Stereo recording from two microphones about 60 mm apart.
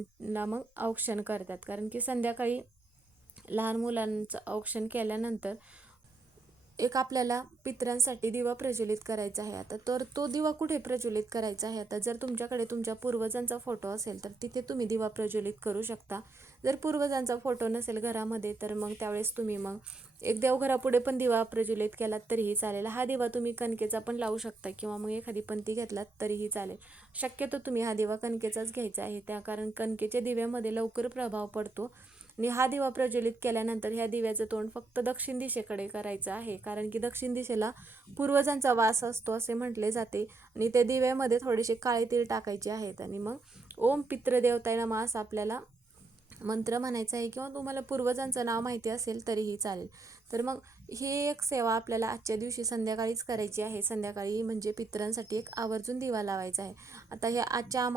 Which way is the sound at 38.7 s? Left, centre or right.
Right.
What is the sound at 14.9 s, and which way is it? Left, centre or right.
Speech, right.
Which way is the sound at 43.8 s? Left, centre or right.
Right.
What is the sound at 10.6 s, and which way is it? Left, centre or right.
A woman's voice, right.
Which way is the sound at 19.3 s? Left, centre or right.
Right.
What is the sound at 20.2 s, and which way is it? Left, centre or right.
A woman's voice, right.